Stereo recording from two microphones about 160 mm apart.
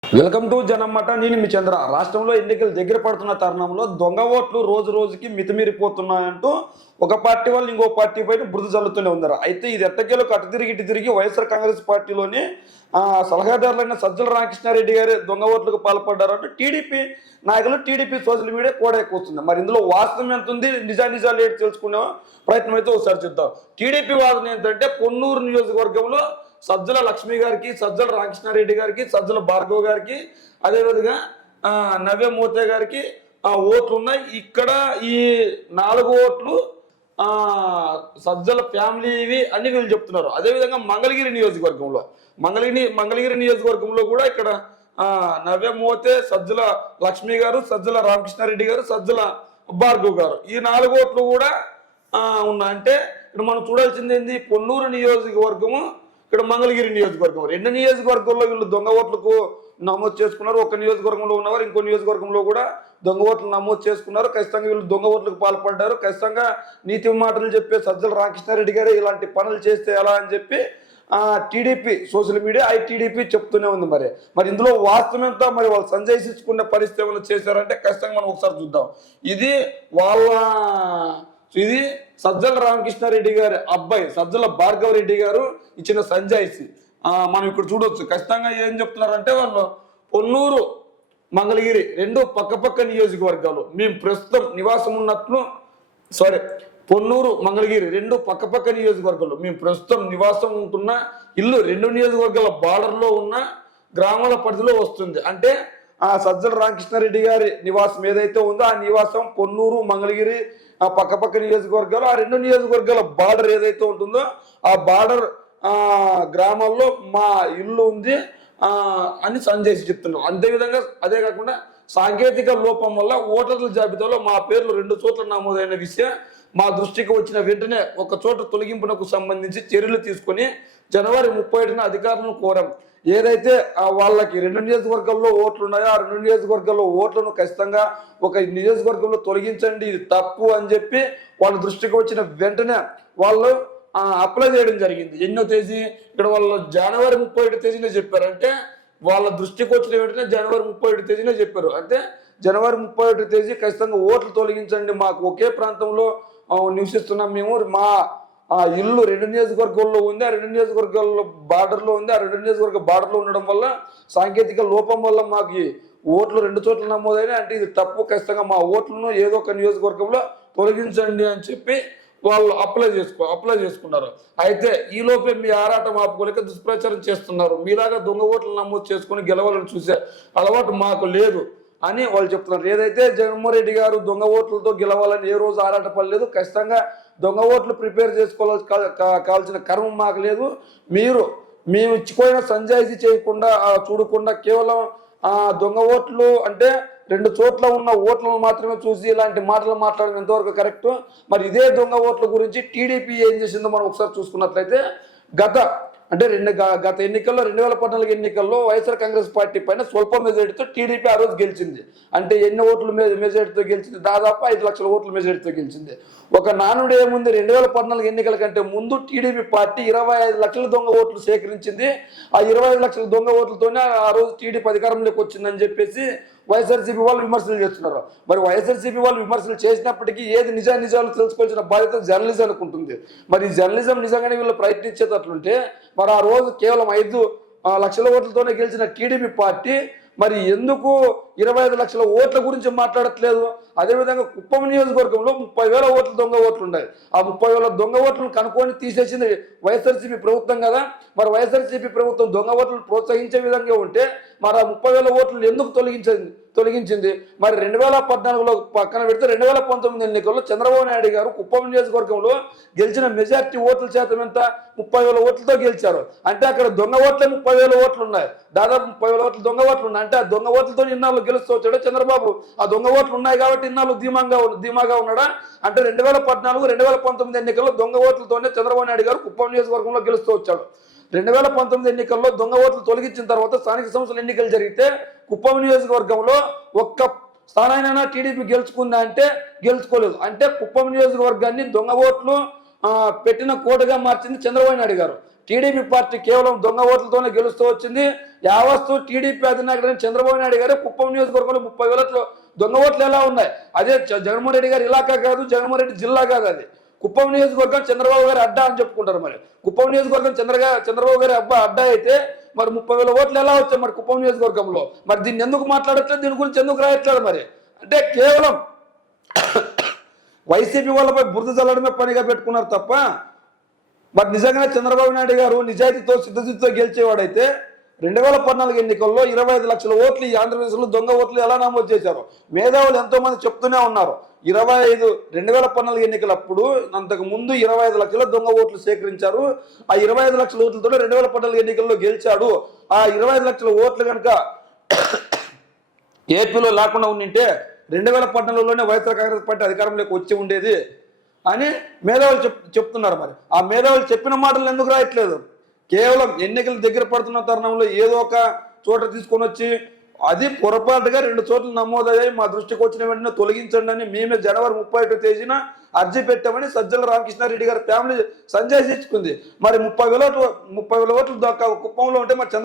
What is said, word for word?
Welcome to జనమాట. నేను మీ చంద్ర. రాష్ట్రంలో ఎన్నికలు దగ్గర పడుతున్న తరుణంలో దొంగ ఓట్లు రోజు రోజుకి మితిమీరిపోతున్నాయంటూ ఒక పార్టీ వాళ్ళు ఇంకో పార్టీ పైన బురద జల్లుతూనే ఉన్నారు. అయితే ఇది ఎట్టకేలో అటు తిరిగి ఇటు తిరిగి వైఎస్ఆర్ కాంగ్రెస్ పార్టీలోని సలహాదారులైన సజ్జల రామకృష్ణారెడ్డి గారి దొంగ ఓట్లకు పాల్పడ్డారంటూ టీడీపీ నాయకులు టీడీపీ సోషల్ మీడియా కూడా ఎక్కువస్తుంది. మరి ఇందులో వాస్తవం ఎంత ఉంది, నిజా నిజాలు ఏంటి తెలుసుకునే ప్రయత్నం అయితే ఒకసారి చూద్దాం. టీడీపీ వాదన ఏంటంటే పొన్నూరు నియోజకవర్గంలో సజ్జల లక్ష్మి గారికి, సజ్జల రామకృష్ణారెడ్డి గారికి, సజ్జల భార్గవ్ గారికి, అదేవిధంగా నవ్య మోతే గారికి ఓట్లు ఉన్నాయి. ఇక్కడ ఈ నాలుగు ఓట్లు సజ్జల ఫ్యామిలీవి అని వీళ్ళు చెప్తున్నారు. అదేవిధంగా మంగళగిరి నియోజకవర్గంలో మంగళగిరి మంగళగిరి నియోజకవర్గంలో కూడా ఇక్కడ నవ్య మోతే, సజ్జల లక్ష్మి గారు, సజ్జల రామకృష్ణారెడ్డి గారు, సజ్జల భార్గవ్ గారు ఈ నాలుగు ఓట్లు కూడా ఉన్నాయి. అంటే ఇక్కడ మనం చూడాల్సింది ఏంది, పొన్నూరు నియోజకవర్గము, ఇక్కడ మంగళగిరి నియోజకవర్గం, రెండు నియోజకవర్గంలో వీళ్ళు దొంగ ఓట్లకు నమోదు చేసుకున్నారు. ఒక నియోజకవర్గంలో ఉన్నవారు ఇంకో నియోజకవర్గంలో కూడా దొంగ ఓట్లు నమోదు చేసుకున్నారు. ఖచ్చితంగా వీళ్ళు దొంగ ఓట్లకు పాల్పడ్డారు. ఖచ్చితంగా నీతి మాటలు చెప్పే సజ్జల రామకృష్ణారెడ్డి గారు ఇలాంటి పనులు చేస్తే ఎలా అని చెప్పి TDP social media I TDP చెప్తూనే ఉంది. మరి మరి ఇందులో వాస్తవం ఎంత, మరి వాళ్ళు సంజయించుకునే పరిస్థితి ఏమైనా చేశారంటే ఖచ్చితంగా మనం ఒకసారి చూద్దాం. ఇది వాళ్ళ ఇది సజ్జల రామకృష్ణారెడ్డి గారి అబ్బాయి సజ్జల భార్గవ రెడ్డి గారు ఇచ్చిన సంజాయిషి మనం ఇక్కడ చూడవచ్చు. ఖచ్చితంగా ఏం చెప్తున్నారంటే వాళ్ళు పొన్నూరు మంగళగిరి రెండు పక్కపక్క నియోజకవర్గాలు మేము ప్రస్తుతం నివాసం ఉన్నట్లు సారీ పొన్నూరు మంగళగిరి రెండు పక్కపక్క నియోజకవర్గాలు మేము ప్రస్తుతం నివాసం ఉంటున్న ఇల్లు రెండు నియోజకవర్గాల బార్డర్లో ఉన్న గ్రామాల పరిధిలో వస్తుంది. అంటే ఆ సజ్జల రామకృష్ణారెడ్డి గారి నివాసం ఏదైతే ఉందో ఆ నివాసం పొన్నూరు మంగళగిరి ఆ పక్కపక్క నియోజకవర్గాలు, ఆ రెండు నియోజకవర్గాల బార్డర్ ఏదైతే ఉంటుందో ఆ బార్డర్ ఆ గ్రామాల్లో మా ఇల్లు ఉంది ఆ అని సంజయ్ చెప్తున్నారు. అంతేవిధంగా అదే కాకుండా సాంకేతిక లోపం వల్ల ఓటర్ల జాబితాలో మా పేర్లు రెండు చోట్ల నమోదైన విషయం మా దృష్టికి వచ్చిన వెంటనే ఒక చోట తొలగింపునకు సంబంధించి చర్యలు తీసుకొని జనవరి ముప్పై ఒకటిన అధికారులను కోరాం. ఏదైతే వాళ్ళకి రెండు నియోజకవర్గాల్లో ఓట్లు ఉన్నాయో ఆ రెండు నియోజకవర్గాల్లో ఓట్లను ఖచ్చితంగా ఒక నియోజకవర్గంలో తొలగించండి, ఇది తప్పు అని చెప్పి వాళ్ళ దృష్టికి వచ్చిన వెంటనే వాళ్ళు అప్లై చేయడం జరిగింది. ఎన్నో తేదీ ఇక్కడ వాళ్ళు జనవరి ముప్పై ఒకటి తేదీనే చెప్పారు. అంటే వాళ్ళ దృష్టికి వచ్చిన వెంటనే జనవరి ముప్పై ఒకటి తేదీనే చెప్పారు. అంటే జనవరి ముప్పై ఒకటి తేదీ ఖచ్చితంగా ఓట్లు తొలగించండి, మాకు ఒకే ప్రాంతంలో నివసిస్తున్నాం మేము, మా ఆ ఇల్లు రెండు నియోజకవర్గాల్లో ఉంది, ఆ రెండు నియోజకవర్గాల్లో బార్డర్లో ఉంది, ఆ రెండు నియోజకవర్గ బార్డర్లో ఉండడం వల్ల సాంకేతిక లోపం వల్ల మాకు ఓట్లు రెండు చోట్ల నమోదైనా అంటే ఇది తప్పు, ఖచ్చితంగా మా ఓట్లను ఏదో ఒక నియోజకవర్గంలో తొలగించండి అని చెప్పి వాళ్ళు అప్లై చేసుకో అప్లై చేసుకున్నారు. అయితే ఈ లోపే మీ ఆరాటం ఆపుకోలేక దుష్ప్రచారం చేస్తున్నారు. మీలాగా దొంగ ఓట్లు నమోదు చేసుకుని గెలవాలని చూసే అలవాటు మాకు లేదు అని వాళ్ళు చెప్తున్నారు. ఏదైతే జగన్మోహన్ రెడ్డి గారు దొంగ ఓట్లతో గెలవాలని ఏ రోజు ఆరాటపడలేదు. ఖచ్చితంగా దొంగ ఓట్లు ప్రిపేర్ చేసుకోవాల్సి కావాల్సిన కర్మ మాకు లేదు. మీరు మేము ఇచ్చిపోయిన సంజాయిషీ చేయకుండా చూడకుండా కేవలం ఆ దొంగ ఓట్లు అంటే రెండు చోట్ల ఉన్న ఓట్లను మాత్రమే చూసి ఇలాంటి మాటలు మాట్లాడడం ఎంతవరకు కరెక్ట్. మరి ఇదే దొంగ ఓట్ల గురించి టీడీపీ ఏం చేసిందో మనం ఒకసారి చూసుకున్నట్లయితే గత అంటే రెండు గత ఎన్నికల్లో రెండు వేల పద్నాలుగు ఎన్నికల్లో వైఎస్ఆర్ కాంగ్రెస్ పార్టీ పైన స్వల్ప మెజారిటీతో టీడీపీ ఆ రోజు గెలిచింది. అంటే ఎన్ని ఓట్ల మెజారిటీతో గెలిచింది? దాదాపు ఐదు లక్షల ఓట్ల మెజారిటీతో గెలిచింది. ఒక నానుడు ఏముంది, రెండు వేల పద్నాలుగు ఎన్నికల కంటే ముందు టీడీపీ పార్టీ ఇరవై ఐదు లక్షల దొంగ ఓట్లు సేకరించింది. ఆ ఇరవై ఐదు లక్షల దొంగ ఓట్లతోనే ఆ రోజు టీడీపీ అధికారంలోకి వచ్చిందని చెప్పేసి వైఎస్ఆర్సీపీ వాళ్ళు విమర్శలు చేస్తున్నారు. మరి వైఎస్ఆర్సీపీ వాళ్ళు విమర్శలు చేసినప్పటికీ ఏది నిజా నిజాలు తెలుసుకోవాల్సిన బాధ్యత జర్నలిజం అనుకుంటుంది. మరి జర్నలిజం నిజంగానే వీళ్ళు ప్రయత్నించేటట్లుంటే మరి ఆ రోజు కేవలం ఐదు లక్షల ఓట్లతోనే గెలిచిన టీడీపీ పార్టీ మరి ఎందుకు ఇరవై ఐదు లక్షల ఓట్ల గురించి మాట్లాడట్లేదు? అదేవిధంగా కుప్పం నియోజకవర్గంలో ముప్పై వేల ఓట్లు దొంగ ఓట్లు ఉన్నాయి. ఆ ముప్పై వేల దొంగ ఓట్లను కనుక్కొని తీసేసింది వైఎస్ఆర్సీపీ ప్రభుత్వం కదా. మరి వైఎస్ఆర్సీపీ ప్రభుత్వం దొంగ ఓట్లను ప్రోత్సహించే విధంగా ఉంటే మరి ఆ ముప్పై వేల ఓట్లు ఎందుకు తొలగించింది తొలగించింది మరి రెండు వేల పద్నాలుగులో పక్కన పెడితే రెండు వేల పంతొమ్మిది ఎన్నికల్లో చంద్రబాబు నాయుడు గారు కుప్పం నియోజకవర్గంలో గెలిచిన మెజార్టీ ఓట్ల శాతం ఎంత? ముప్పై వేల ఓట్లతో గెలిచారు. అంటే అక్కడ దొంగ ఓట్లే ముప్పై వేల ఓట్లు ఉన్నాయి. దాదాపు ముప్పై వేల ఓట్లు దొంగ ఓట్లు ఉన్నాయి. అంటే ఆ దొంగ ఓట్లతో ఇన్నాళ్ళు గెలుస్తూ వచ్చాడు చంద్రబాబు. ఆ దొంగ ఓట్లు ఉన్నాయి కాబట్టి ఇన్నాళ్ళు ధీమాగా ధీమాగా ఉన్నాడా? అంటే రెండు వేల పద్నాలుగు రెండు వేల పంతొమ్మిది ఎన్నికల్లో దొంగ ఓట్లతోనే చంద్రబాబు నాయుడు గారు కుప్పం నియోజకవర్గంలో గెలుస్తూ వచ్చాడు. రెండు వేల పంతొమ్మిది ఎన్నికల్లో దొంగ ఓట్లు తొలగించిన తర్వాత స్థానిక సంస్థల ఎన్నికలు జరిగితే కుప్పం నియోజకవర్గంలో ఒక్క స్థానానైనా టీడీపీ గెలుచుకుందా అంటే గెలుచుకోలేదు. అంటే కుప్పం నియోజకవర్గాన్ని దొంగ ఓట్లు పెట్టిన కోటగా మార్చింది చంద్రబాబు నాయుడు గారు. టీడీపీ పార్టీ కేవలం దొంగ ఓట్లతోనే గెలుస్తూ వచ్చింది. యావత్తు టీడీపీ అధినాయకుడైన చంద్రబాబు నాయుడు గారు కుప్పం నియోజకవర్గంలో ముప్పై వేల దొంగ ఓట్లు ఎలా ఉన్నాయి? అదే జగన్మోహన్ రెడ్డి గారు ఇలాకా కాదు, జగన్మోహన్ రెడ్డి జిల్లా కాదు, అది కుప్పం నియోజకవర్గం చంద్రబాబు గారి అడ్డా అని చెప్పుకుంటారు. మరి కుప్పం నియోజకవర్గం చంద్రగా చంద్రబాబు గారి అబ్బా అడ్డా అయితే మరి ముప్పై వేల ఓట్లు ఎలా వచ్చాయి మరి కుప్పం నియోజకవర్గంలో? మరి దీన్ని ఎందుకు మాట్లాడట్లేదు? దీని గురించి ఎందుకు రాయట్లేదు? మరి అంటే కేవలం వైసీపీ వాళ్ళపై బురద చల్లడమే పనిగా పెట్టుకున్నారు తప్ప మరి నిజంగానే చంద్రబాబు నాయుడు గారు నిజాయితీతో సిద్ధశుద్ధితో గెలిచేవాడైతే రెండు వేల పద్నాలుగు ఎన్నికల్లో ఇరవై ఐదు లక్షల ఓట్లు ఈ ఆంధ్రప్రదేశ్లో దొంగ ఓట్లు ఎలా నమోదు చేశారు? మేధావులు ఎంతో మంది చెప్తూనే ఉన్నారు. ఇరవై ఐదు రెండు వేల పద్నాలుగు ఎన్నికలప్పుడు అంతకు ముందు ఇరవై ఐదు లక్షల దొంగ ఓట్లు సేకరించారు. ఆ ఇరవై ఐదు లక్షల ఓట్లతో రెండు వేల పద్నాలుగు ఎన్నికల్లో గెలిచాడు. ఆ ఇరవై ఐదు లక్షల ఓట్లు కనుక ఏపీలో లేకుండా ఉండింటే రెండు వేల పద్నాలుగులోనే వైఎస్ఆర్ కాంగ్రెస్ పార్టీ అధికారంలోకి వచ్చి ఉండేది అని మేధావులు చెప్ చెప్తున్నారు. మరి ఆ మేధావులు చెప్పిన మాటలు ఎందుకు రాయట్లేదు? కేవలం ఎన్నికలు దగ్గర పడుతున్న తరుణంలో ఏదో ఒక చోట తీసుకొని వచ్చి అది పొరపాటుగా రెండు చోట్ల నమోదయ్యాయి, మా దృష్టికి వచ్చిన వెంటనే తొలగించండి అని మేమే జనవరి ముప్పై ఒకటో తేదీన అర్జీ పెట్టామని సజ్జల రామకృష్ణారెడ్డి గారి ఫ్యామిలీ సంజయ్ ఇచ్చుకుంది. మరి ముప్పై వేల ఓట్లు ముప్పై వేల ఓట్లు కుప్పంలో ఉంటే మరి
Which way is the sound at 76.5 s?
50° right (ahead or behind).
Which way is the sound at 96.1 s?
60° right (ahead or behind).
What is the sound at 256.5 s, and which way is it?
A man's voice, 25° right (ahead or behind).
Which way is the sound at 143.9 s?
30° right (ahead or behind).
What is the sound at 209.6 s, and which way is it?
A man's voice, 30° right (ahead or behind).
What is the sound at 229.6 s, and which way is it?
A man's voice, 30° right (ahead or behind).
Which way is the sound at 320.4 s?
25° right (ahead or behind).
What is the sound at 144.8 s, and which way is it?
A man's voice, 60° right (ahead or behind).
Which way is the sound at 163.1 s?
35° right (ahead or behind).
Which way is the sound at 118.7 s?
55° right (ahead or behind).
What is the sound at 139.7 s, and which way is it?
A man's voice, 30° right (ahead or behind).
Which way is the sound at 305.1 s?
40° right (ahead or behind).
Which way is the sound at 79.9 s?
40° right (ahead or behind).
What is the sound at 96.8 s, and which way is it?
A man's voice, 50° right (ahead or behind).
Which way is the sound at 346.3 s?
30° right (ahead or behind).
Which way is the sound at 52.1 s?
55° right (ahead or behind).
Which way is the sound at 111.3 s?
55° right (ahead or behind).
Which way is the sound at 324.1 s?
25° right (ahead or behind).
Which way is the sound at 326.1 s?
25° right (ahead or behind).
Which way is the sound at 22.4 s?
50° right (ahead or behind).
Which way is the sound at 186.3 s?
30° right (ahead or behind).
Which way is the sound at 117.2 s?
35° right (ahead or behind).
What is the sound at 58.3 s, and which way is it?
A man's voice, 30° right (ahead or behind).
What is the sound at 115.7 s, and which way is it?
A man's voice, 55° right (ahead or behind).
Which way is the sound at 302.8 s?
30° right (ahead or behind).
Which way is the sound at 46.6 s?
50° right (ahead or behind).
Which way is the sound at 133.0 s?
35° right (ahead or behind).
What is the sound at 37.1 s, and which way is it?
A man's voice, 45° right (ahead or behind).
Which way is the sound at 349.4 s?
30° right (ahead or behind).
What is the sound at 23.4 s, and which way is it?
A man's voice, 50° right (ahead or behind).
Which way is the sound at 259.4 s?
40° right (ahead or behind).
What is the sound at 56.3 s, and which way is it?
A man's voice, 45° right (ahead or behind).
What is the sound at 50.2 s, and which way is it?
A man's voice, 50° right (ahead or behind).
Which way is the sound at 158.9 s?
50° right (ahead or behind).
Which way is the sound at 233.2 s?
25° right (ahead or behind).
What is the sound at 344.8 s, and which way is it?
Cough, 25° right (ahead or behind).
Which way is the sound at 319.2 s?
25° right (ahead or behind).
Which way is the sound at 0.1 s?
30° right (ahead or behind).